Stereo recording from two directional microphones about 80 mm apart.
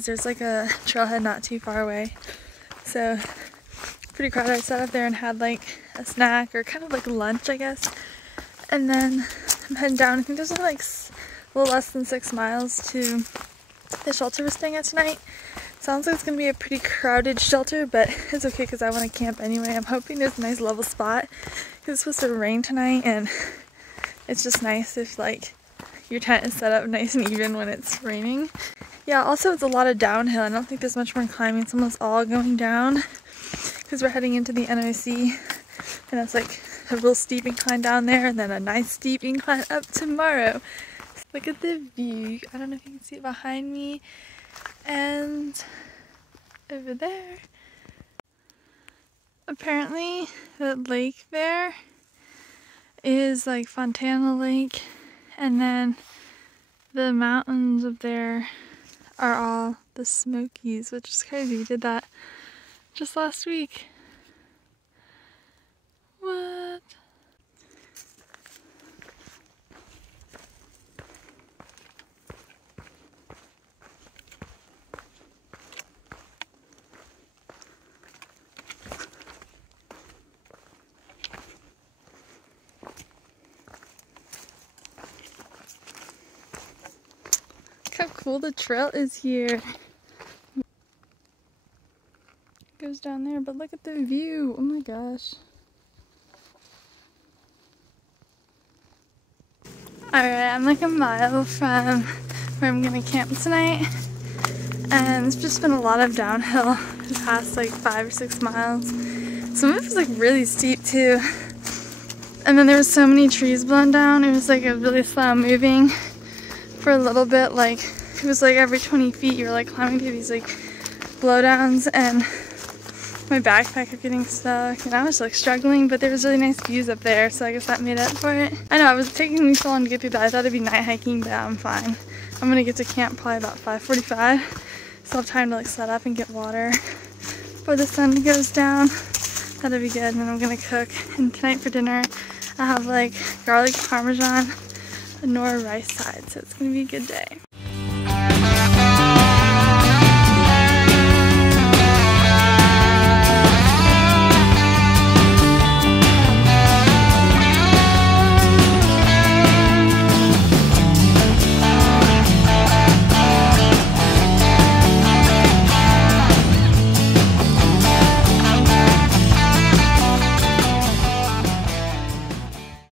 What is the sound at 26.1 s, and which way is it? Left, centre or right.
Speech, centre.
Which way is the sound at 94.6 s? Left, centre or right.
Left.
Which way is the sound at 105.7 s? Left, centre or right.
Centre.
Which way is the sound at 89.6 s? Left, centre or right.
Left.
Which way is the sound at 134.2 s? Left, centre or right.
Centre.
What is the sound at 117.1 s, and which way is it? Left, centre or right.
Speech, right.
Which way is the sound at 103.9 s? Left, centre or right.
Left.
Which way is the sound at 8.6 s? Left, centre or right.
Right.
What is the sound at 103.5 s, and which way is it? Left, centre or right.
Speech, centre.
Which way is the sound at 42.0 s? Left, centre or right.
Right.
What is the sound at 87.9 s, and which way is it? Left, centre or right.
Speech, left.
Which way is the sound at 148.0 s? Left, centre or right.
Centre.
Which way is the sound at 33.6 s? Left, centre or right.
Right.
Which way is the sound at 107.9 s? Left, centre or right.
Right.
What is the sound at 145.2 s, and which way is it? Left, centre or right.
Speech, right.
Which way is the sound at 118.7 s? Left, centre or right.
Centre.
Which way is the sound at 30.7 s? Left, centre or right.
Right.